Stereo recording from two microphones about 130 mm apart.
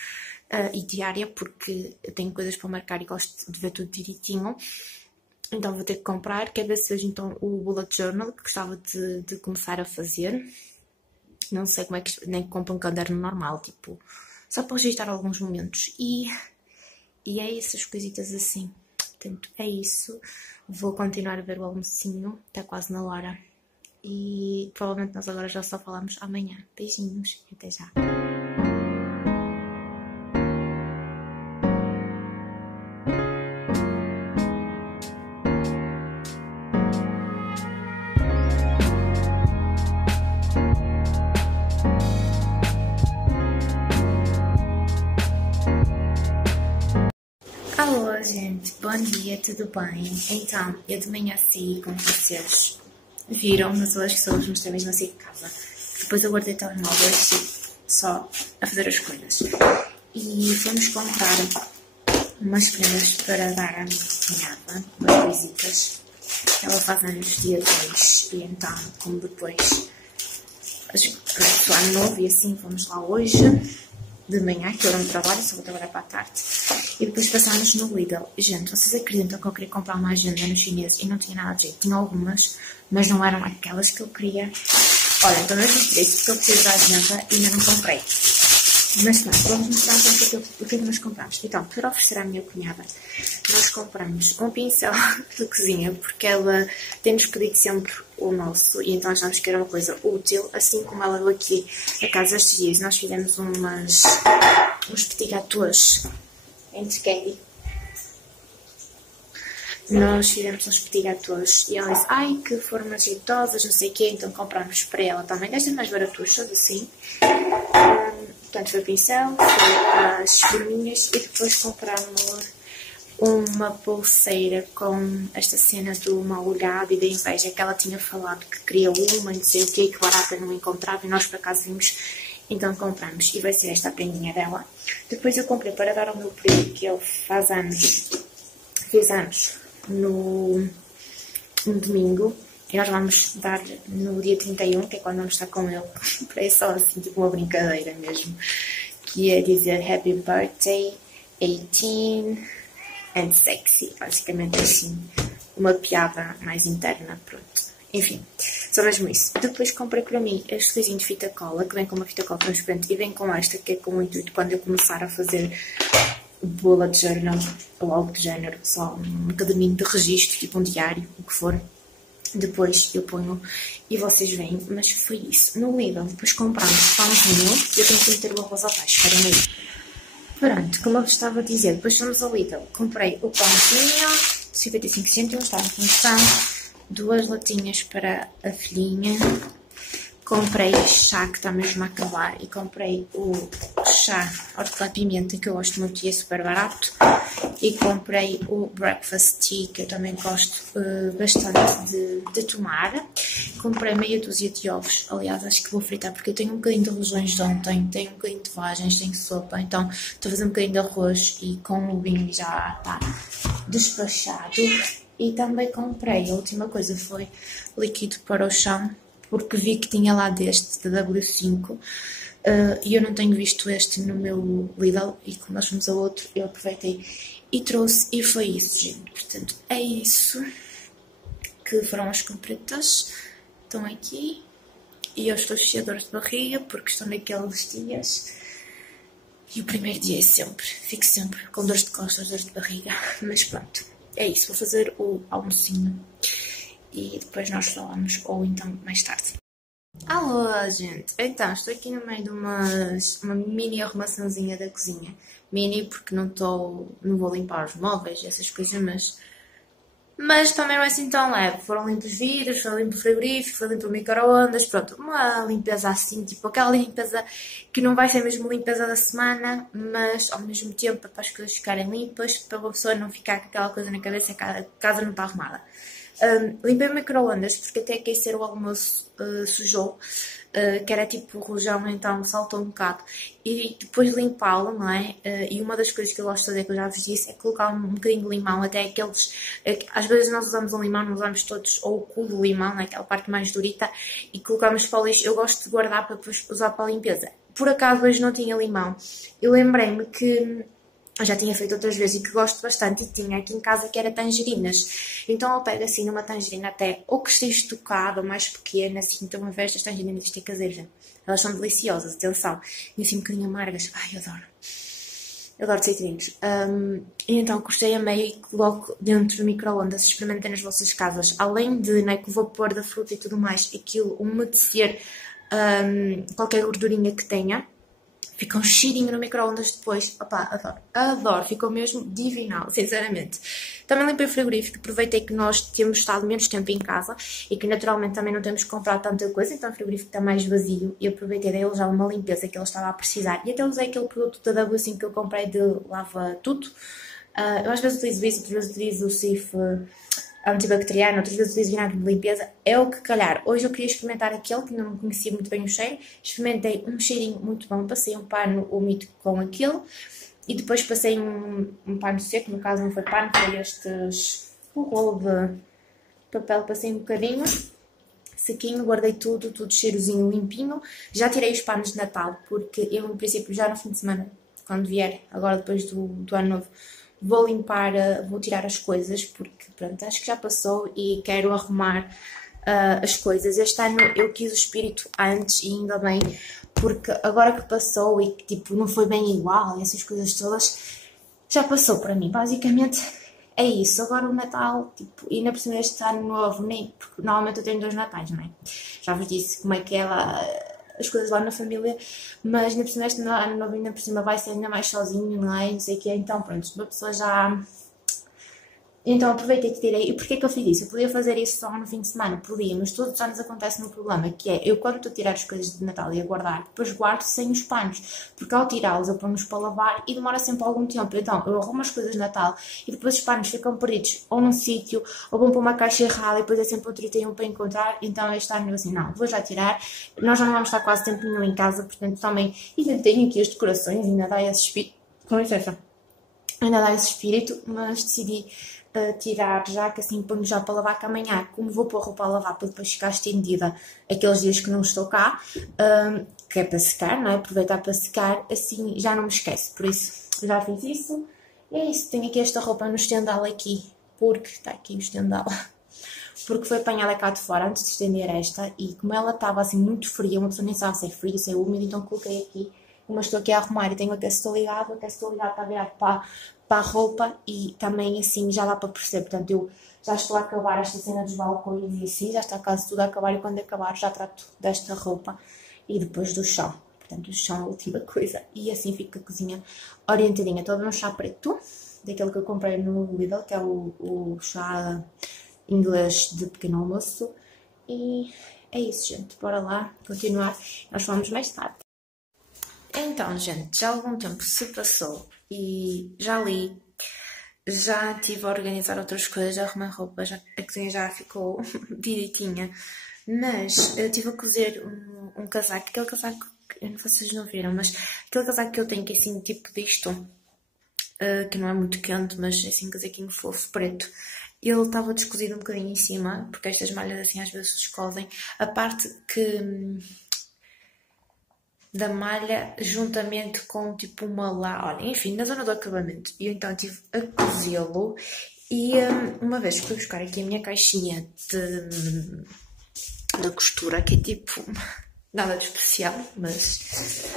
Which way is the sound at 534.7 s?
Centre (ahead or behind).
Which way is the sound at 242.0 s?
15° left (ahead or behind).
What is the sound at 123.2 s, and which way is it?
Speech, centre (ahead or behind).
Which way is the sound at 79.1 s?
20° right (ahead or behind).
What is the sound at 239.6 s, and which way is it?
Speech, 5° left (ahead or behind).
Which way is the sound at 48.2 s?
15° left (ahead or behind).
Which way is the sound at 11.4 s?
20° left (ahead or behind).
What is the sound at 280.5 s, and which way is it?
A woman's voice, 10° left (ahead or behind).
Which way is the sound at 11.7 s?
10° left (ahead or behind).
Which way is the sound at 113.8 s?
Centre (ahead or behind).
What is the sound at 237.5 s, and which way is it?
Speech, 25° left (ahead or behind).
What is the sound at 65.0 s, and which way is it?
A woman's voice, 20° left (ahead or behind).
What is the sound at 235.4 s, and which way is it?
A woman's voice, 15° left (ahead or behind).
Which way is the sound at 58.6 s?
15° left (ahead or behind).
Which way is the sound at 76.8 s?
25° left (ahead or behind).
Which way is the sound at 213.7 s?
25° left (ahead or behind).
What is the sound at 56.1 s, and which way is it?
A woman's voice, 15° left (ahead or behind).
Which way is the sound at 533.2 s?
35° left (ahead or behind).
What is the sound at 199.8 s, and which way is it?
A woman's voice, 15° left (ahead or behind).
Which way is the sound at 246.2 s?
15° left (ahead or behind).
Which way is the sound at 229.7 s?
Centre (ahead or behind).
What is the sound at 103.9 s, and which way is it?
Speech, 25° left (ahead or behind).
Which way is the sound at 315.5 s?
20° left (ahead or behind).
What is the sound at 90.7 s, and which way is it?
Speech, 25° left (ahead or behind).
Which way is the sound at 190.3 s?
15° left (ahead or behind).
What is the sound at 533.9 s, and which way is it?
Speech, 15° left (ahead or behind).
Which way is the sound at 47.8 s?
Centre (ahead or behind).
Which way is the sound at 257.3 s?
15° left (ahead or behind).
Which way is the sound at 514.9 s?
20° left (ahead or behind).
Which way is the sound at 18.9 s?
15° left (ahead or behind).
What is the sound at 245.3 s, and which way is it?
A woman's voice, 15° left (ahead or behind).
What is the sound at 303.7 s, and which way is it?
A woman's voice, 10° left (ahead or behind).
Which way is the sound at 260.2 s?
10° left (ahead or behind).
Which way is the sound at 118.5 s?
20° left (ahead or behind).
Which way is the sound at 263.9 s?
15° left (ahead or behind).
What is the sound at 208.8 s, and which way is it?
A woman's voice, 15° left (ahead or behind).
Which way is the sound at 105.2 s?
10° left (ahead or behind).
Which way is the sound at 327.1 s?
15° left (ahead or behind).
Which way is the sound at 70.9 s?
15° left (ahead or behind).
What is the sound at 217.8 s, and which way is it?
Speech, 5° left (ahead or behind).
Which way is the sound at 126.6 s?
10° left (ahead or behind).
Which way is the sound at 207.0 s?
15° right (ahead or behind).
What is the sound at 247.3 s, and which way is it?
A woman's voice, 10° left (ahead or behind).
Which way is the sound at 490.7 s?
15° left (ahead or behind).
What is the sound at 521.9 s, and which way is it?
Speech, 10° left (ahead or behind).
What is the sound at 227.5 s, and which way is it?
A woman's voice, 5° left (ahead or behind).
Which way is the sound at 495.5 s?
15° left (ahead or behind).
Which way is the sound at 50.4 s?
15° left (ahead or behind).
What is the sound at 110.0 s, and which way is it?
A woman's voice, 5° left (ahead or behind).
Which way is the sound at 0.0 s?
15° left (ahead or behind).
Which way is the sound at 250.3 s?
15° left (ahead or behind).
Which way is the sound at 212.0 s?
20° left (ahead or behind).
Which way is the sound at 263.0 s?
Centre (ahead or behind).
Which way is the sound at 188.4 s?
15° left (ahead or behind).